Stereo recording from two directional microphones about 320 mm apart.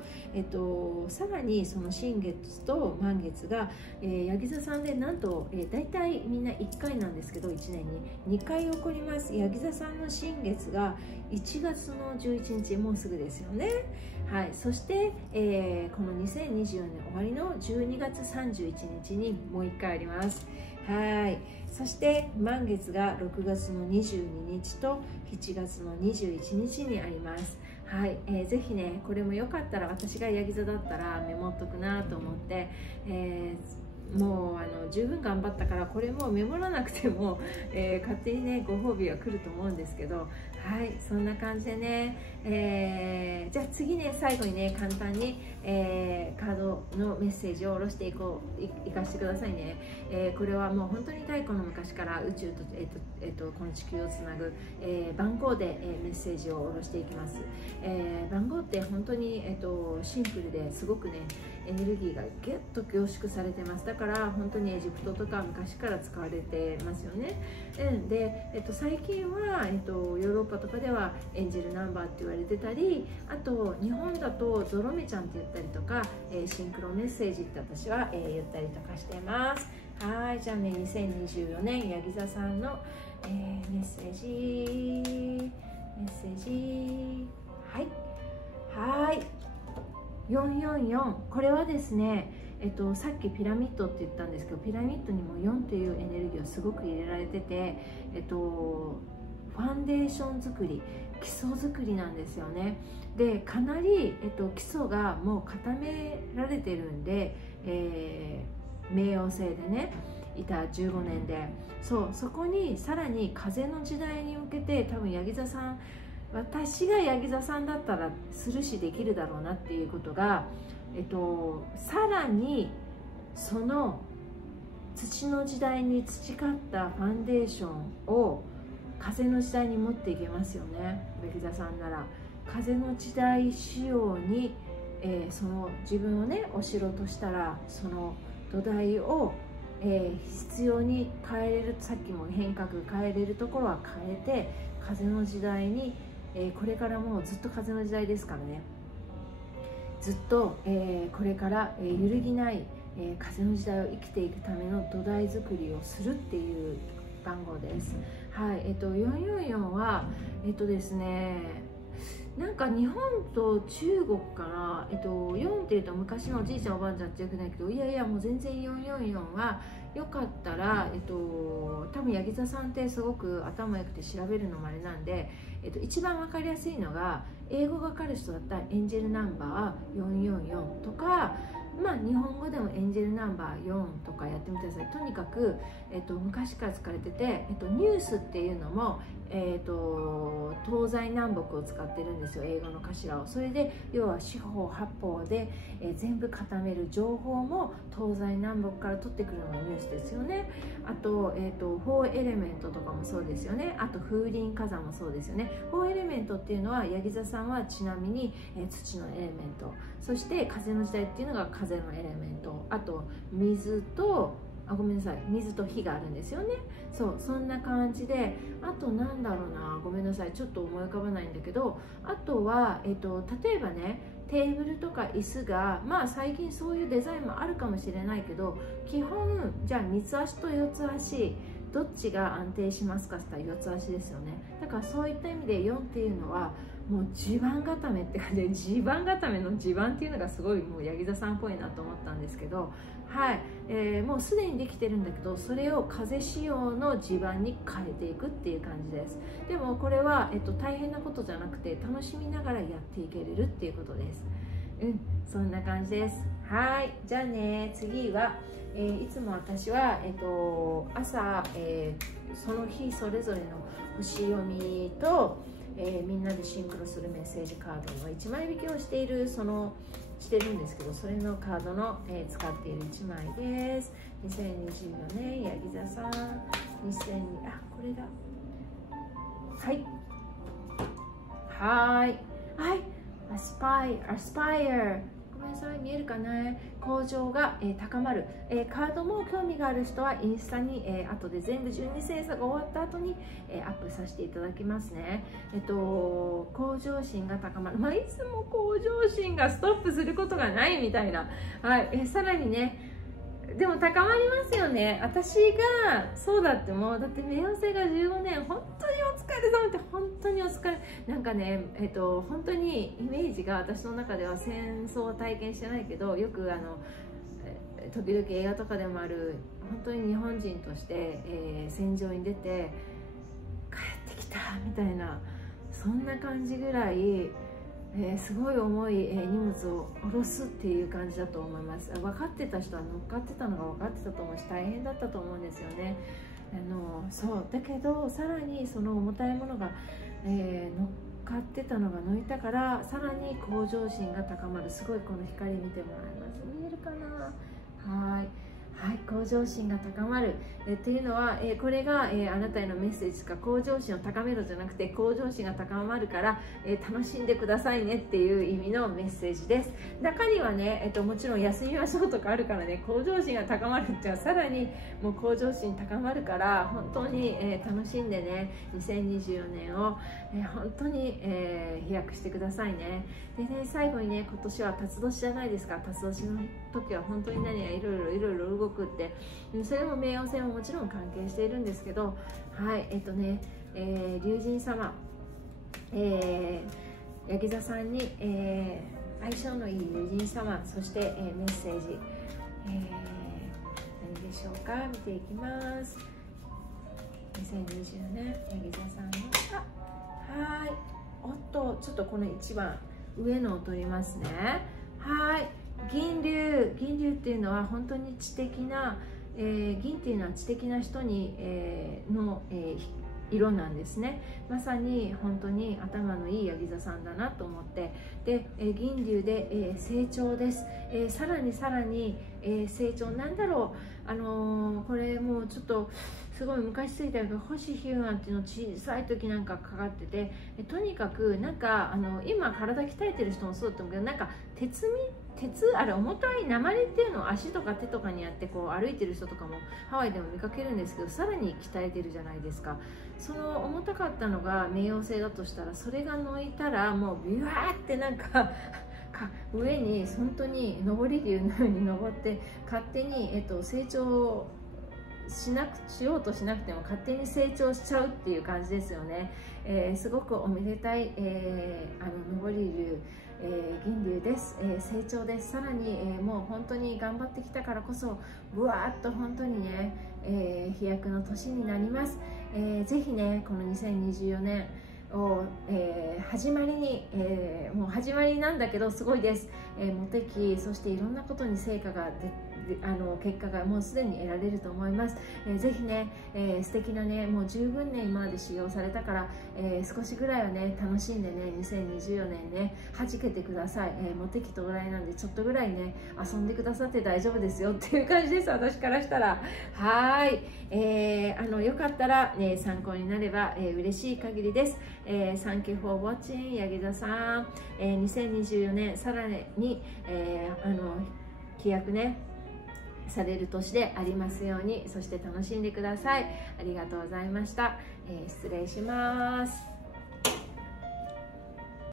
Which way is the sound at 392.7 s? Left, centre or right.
Centre.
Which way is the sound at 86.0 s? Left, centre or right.
Centre.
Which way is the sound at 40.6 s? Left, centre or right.
Centre.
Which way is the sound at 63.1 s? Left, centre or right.
Centre.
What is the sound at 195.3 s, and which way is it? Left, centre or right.
A woman's voice, centre.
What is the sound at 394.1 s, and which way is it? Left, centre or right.
Music, centre.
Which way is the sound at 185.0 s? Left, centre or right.
Centre.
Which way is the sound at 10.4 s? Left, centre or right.
Centre.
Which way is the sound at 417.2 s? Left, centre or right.
Centre.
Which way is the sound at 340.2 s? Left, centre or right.
Centre.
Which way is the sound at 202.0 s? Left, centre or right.
Centre.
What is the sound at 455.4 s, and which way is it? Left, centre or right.
Speech, centre.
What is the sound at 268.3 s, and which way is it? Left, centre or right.
A woman's voice, centre.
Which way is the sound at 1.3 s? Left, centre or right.
Centre.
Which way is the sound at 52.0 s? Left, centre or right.
Centre.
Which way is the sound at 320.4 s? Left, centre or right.
Centre.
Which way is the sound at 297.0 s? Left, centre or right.
Centre.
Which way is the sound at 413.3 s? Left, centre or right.
Centre.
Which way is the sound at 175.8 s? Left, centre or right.
Centre.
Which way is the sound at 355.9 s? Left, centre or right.
Centre.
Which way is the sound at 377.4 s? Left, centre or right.
Centre.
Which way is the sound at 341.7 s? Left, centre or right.
Centre.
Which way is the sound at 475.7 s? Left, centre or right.
Centre.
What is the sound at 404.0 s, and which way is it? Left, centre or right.
A woman's voice, centre.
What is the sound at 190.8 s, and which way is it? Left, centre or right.
A woman's voice, centre.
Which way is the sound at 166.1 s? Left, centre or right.
Centre.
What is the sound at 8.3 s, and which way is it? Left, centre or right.
A woman's voice, centre.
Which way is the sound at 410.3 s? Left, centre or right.
Centre.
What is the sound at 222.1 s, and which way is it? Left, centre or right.
A woman's voice, centre.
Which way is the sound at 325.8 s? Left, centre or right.
Centre.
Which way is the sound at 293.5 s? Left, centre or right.
Centre.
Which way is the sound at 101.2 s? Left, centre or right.
Centre.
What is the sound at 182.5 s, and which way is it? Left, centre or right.
A woman's voice, centre.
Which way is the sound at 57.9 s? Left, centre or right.
Centre.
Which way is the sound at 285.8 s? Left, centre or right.
Centre.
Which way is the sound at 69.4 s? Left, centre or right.
Centre.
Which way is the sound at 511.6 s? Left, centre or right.
Centre.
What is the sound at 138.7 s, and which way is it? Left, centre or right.
A woman's voice, centre.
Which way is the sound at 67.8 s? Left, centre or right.
Centre.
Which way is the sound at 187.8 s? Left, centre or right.
Centre.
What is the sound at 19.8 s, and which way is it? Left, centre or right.
A woman's voice, centre.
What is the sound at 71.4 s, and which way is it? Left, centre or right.
A woman's voice, centre.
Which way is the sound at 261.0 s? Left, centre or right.
Centre.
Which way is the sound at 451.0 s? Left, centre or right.
Centre.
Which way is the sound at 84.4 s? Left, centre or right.
Centre.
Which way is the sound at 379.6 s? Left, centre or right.
Centre.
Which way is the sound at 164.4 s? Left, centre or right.
Centre.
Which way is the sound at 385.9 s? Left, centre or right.
Centre.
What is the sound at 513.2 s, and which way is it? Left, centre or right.
A woman's voice, centre.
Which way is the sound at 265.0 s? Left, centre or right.
Centre.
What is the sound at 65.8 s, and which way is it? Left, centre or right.
A woman's voice, centre.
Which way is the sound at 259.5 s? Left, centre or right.
Centre.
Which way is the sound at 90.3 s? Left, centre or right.
Centre.